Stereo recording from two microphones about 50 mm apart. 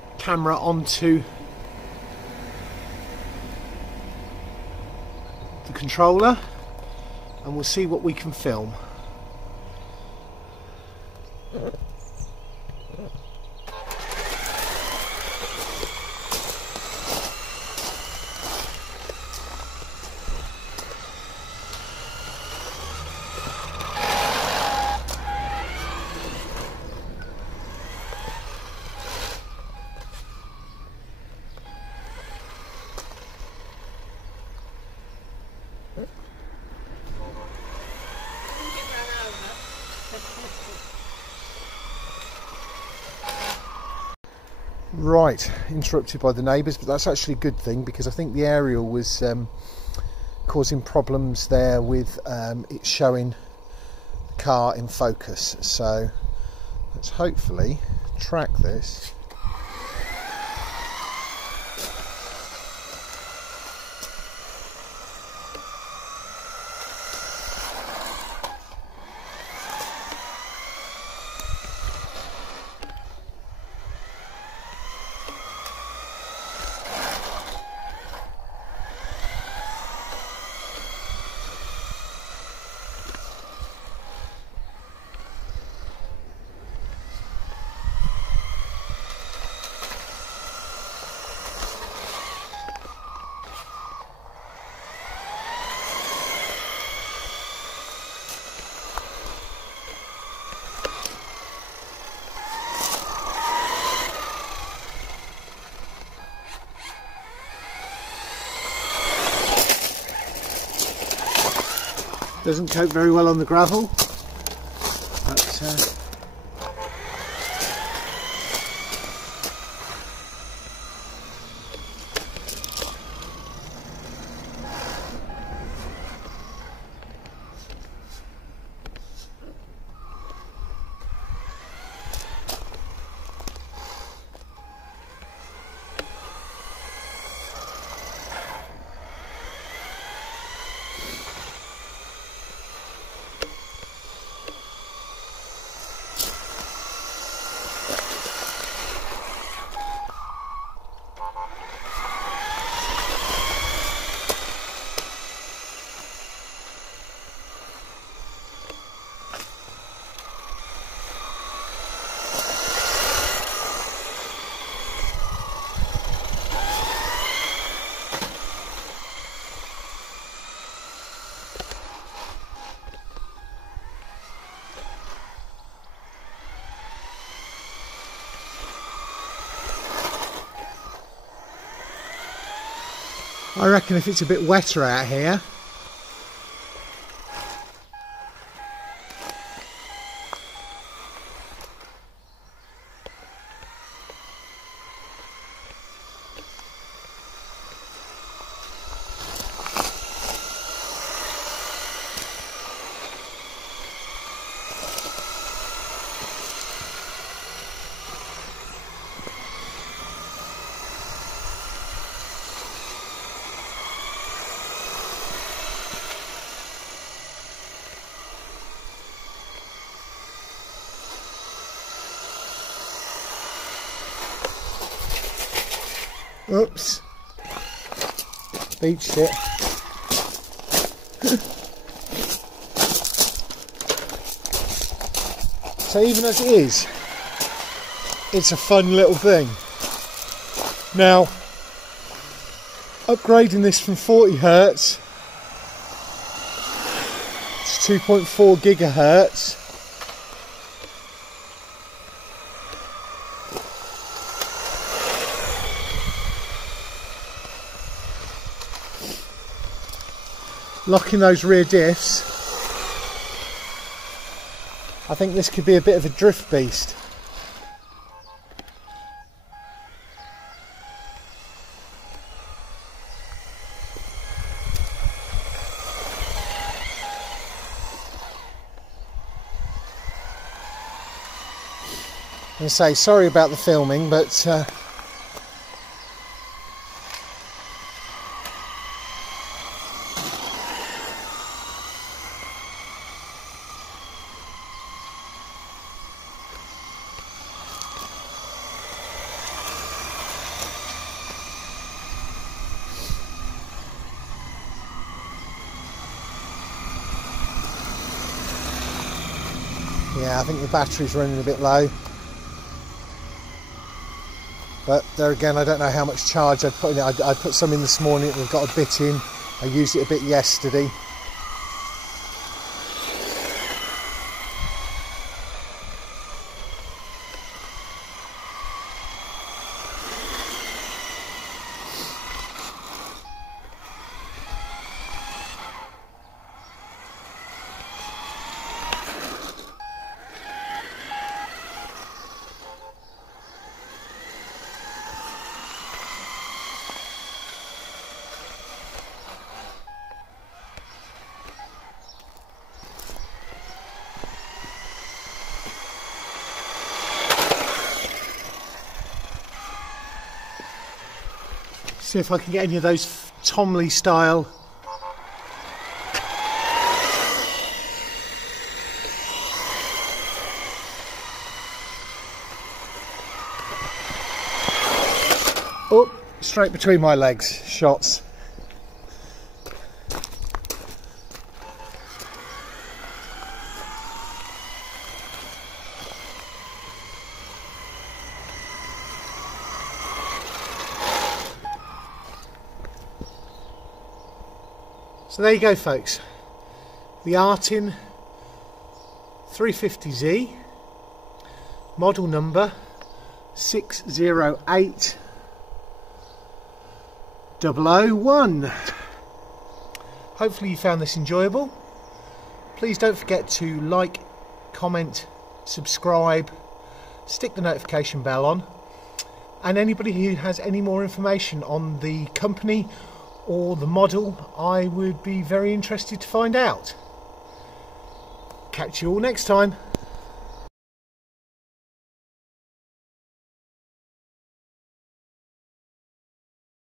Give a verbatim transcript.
camera onto the controller and we'll see what we can film. Right, interrupted by the neighbours, but that's actually a good thing because I think the aerial was um, causing problems there with um, it showing the car in focus. So let's hopefully track this. Doesn't cope very well on the gravel, but uh, I reckon if it's a bit wetter out here, Oops. Beached it. So even as it is, it's a fun little thing. Now, upgrading this from forty hertz to two point four gigahertz, locking those rear diffs, I think this could be a bit of a drift beast. And say sorry about the filming, but uh, yeah, I think the battery's running a bit low. But there again, I don't know how much charge I'd put in it. I'd, I'd put some in this morning and got a bit in. I used it a bit yesterday. See if I can get any of those Tomley style oh, straight between my legs shots. So there you go, folks, the Artin three fifty Z, model number six zero eight zero zero one. Hopefully you found this enjoyable. Please don't forget to like, comment, subscribe, stick the notification bell on, and anybody who has any more information on the company or the model, I would be very interested to find out. Catch you all next time.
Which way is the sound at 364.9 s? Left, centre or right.
Centre.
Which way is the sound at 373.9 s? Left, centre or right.
Centre.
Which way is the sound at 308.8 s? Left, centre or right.
Centre.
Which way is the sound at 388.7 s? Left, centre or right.
Right.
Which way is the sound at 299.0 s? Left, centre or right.
Right.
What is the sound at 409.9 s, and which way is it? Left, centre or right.
Speech, centre.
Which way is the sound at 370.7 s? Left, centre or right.
Centre.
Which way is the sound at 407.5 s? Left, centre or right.
Right.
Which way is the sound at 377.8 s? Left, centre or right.
Centre.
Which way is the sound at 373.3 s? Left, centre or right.
Left.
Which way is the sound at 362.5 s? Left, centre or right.
Centre.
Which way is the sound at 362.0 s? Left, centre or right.
Centre.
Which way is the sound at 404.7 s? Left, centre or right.
Right.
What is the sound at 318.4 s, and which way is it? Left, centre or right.
Speech, centre.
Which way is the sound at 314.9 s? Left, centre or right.
Centre.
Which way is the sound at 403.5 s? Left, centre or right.
Left.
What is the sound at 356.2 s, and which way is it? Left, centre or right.
Vehicle, centre.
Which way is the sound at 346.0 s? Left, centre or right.
Centre.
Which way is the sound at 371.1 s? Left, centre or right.
Centre.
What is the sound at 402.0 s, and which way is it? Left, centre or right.
Speech, centre.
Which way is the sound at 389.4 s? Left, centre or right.
Right.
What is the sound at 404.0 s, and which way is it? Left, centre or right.
Speech, centre.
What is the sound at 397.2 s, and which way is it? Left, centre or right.
Speech, centre.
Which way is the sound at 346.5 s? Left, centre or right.
Centre.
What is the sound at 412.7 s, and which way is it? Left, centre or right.
Speech, centre.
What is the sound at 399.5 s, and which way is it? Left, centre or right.
Speech, centre.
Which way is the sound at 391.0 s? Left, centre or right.
Centre.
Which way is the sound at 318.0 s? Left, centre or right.
Right.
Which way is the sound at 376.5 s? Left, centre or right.
Centre.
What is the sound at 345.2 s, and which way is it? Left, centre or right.
Vehicle, right.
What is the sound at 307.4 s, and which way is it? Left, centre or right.
Vehicle, left.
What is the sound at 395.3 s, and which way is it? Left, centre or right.
Speech, centre.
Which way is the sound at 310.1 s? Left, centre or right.
Centre.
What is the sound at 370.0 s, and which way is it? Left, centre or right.
Train, right.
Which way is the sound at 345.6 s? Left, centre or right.
Centre.